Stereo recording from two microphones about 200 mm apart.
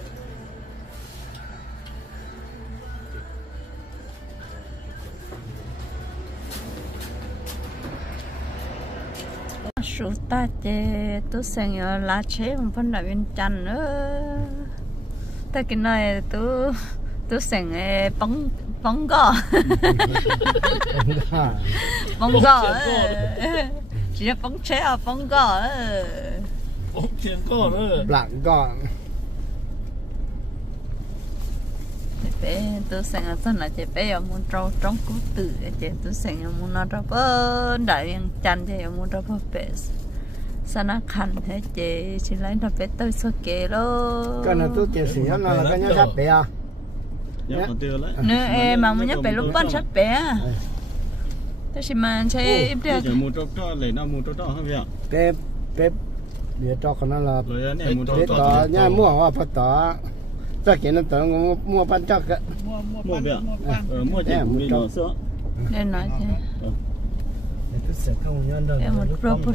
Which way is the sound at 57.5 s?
25° left (ahead or behind).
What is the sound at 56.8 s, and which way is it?
Speech, 60° right (ahead or behind).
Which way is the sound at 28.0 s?
65° right (ahead or behind).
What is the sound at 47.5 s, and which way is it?
Speech, 30° left (ahead or behind).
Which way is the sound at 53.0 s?
25° left (ahead or behind).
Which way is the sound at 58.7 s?
65° right (ahead or behind).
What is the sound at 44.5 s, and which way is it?
Speech, 65° right (ahead or behind).